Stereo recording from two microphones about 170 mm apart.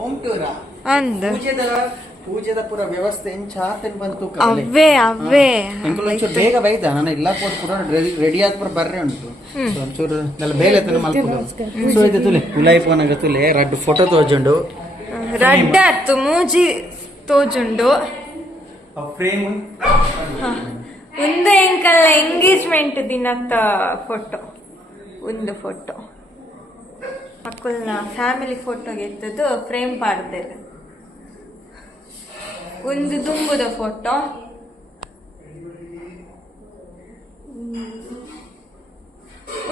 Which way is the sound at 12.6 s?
85° right.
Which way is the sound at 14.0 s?
35° right (ahead or behind).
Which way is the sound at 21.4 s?
5° left (ahead or behind).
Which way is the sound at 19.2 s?
15° right (ahead or behind).